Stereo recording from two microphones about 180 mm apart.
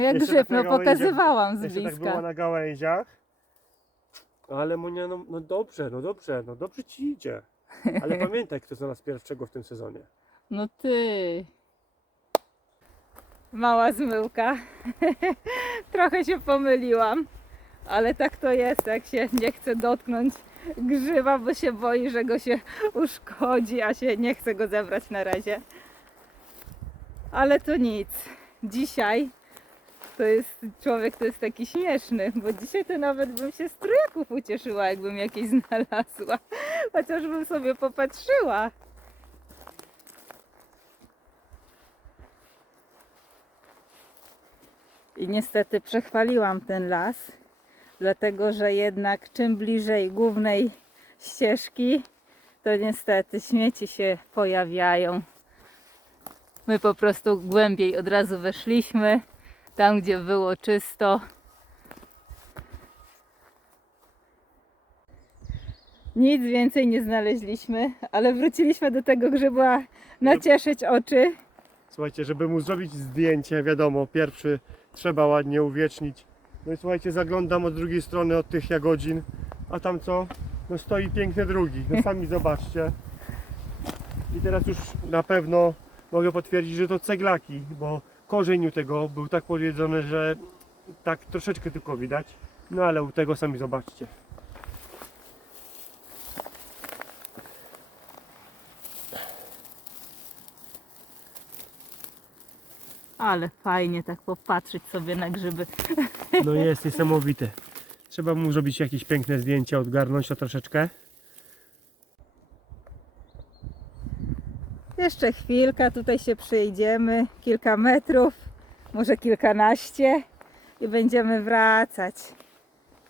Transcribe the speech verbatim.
Jak grzyb, no pokazywałam z bliska. Tak była na gałęziach. Ale Monia, no, no dobrze, no dobrze, no dobrze ci idzie. Ale pamiętaj, kto znalazł pierwszego w tym sezonie. No ty. Mała zmyłka. Trochę się pomyliłam. Ale tak to jest, jak się nie chce dotknąć grzyba, bo się boi, że go się uszkodzi, a się nie chce go zebrać na razie. Ale to nic. Dzisiaj to jest, człowiek to jest taki śmieszny, bo dzisiaj to nawet bym się z trójków ucieszyła, jakbym jakieś znalazła. Chociażbym sobie popatrzyła. I niestety przechwaliłam ten las, dlatego że jednak czym bliżej głównej ścieżki, to niestety śmieci się pojawiają. My po prostu głębiej od razu weszliśmy, tam gdzie było czysto. Nic więcej nie znaleźliśmy, ale wróciliśmy do tego grzyba nacieszyć oczy. Słuchajcie, żeby mu zrobić zdjęcie, wiadomo, pierwszy trzeba ładnie uwiecznić. No i słuchajcie, zaglądam od drugiej strony od tych jagodzin, a tam co? No stoi piękny drugi, no sami zobaczcie. I teraz już na pewno mogę potwierdzić, że to ceglaki, bo korzeń u tego był tak powiedzony, że tak troszeczkę tylko widać. No ale u tego sami zobaczcie. Ale fajnie tak popatrzeć sobie na grzyby. No jest niesamowite. Trzeba mu zrobić jakieś piękne zdjęcie, odgarnąć to troszeczkę. Jeszcze chwilka, tutaj się przejdziemy, kilka metrów, może kilkanaście i będziemy wracać.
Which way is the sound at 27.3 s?
5° right (ahead or behind).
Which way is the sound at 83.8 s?
Centre (ahead or behind).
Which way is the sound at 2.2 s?
10° left (ahead or behind).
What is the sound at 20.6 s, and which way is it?
Speech, 10° right (ahead or behind).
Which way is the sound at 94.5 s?
5° left (ahead or behind).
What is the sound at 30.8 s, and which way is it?
Speech, 5° right (ahead or behind).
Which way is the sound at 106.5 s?
10° right (ahead or behind).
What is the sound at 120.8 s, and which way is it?
Speech, 20° left (ahead or behind).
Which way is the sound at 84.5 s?
10° left (ahead or behind).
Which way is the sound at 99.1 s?
30° right (ahead or behind).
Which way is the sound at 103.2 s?
10° left (ahead or behind).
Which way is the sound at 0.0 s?
20° left (ahead or behind).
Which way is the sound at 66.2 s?
10° left (ahead or behind).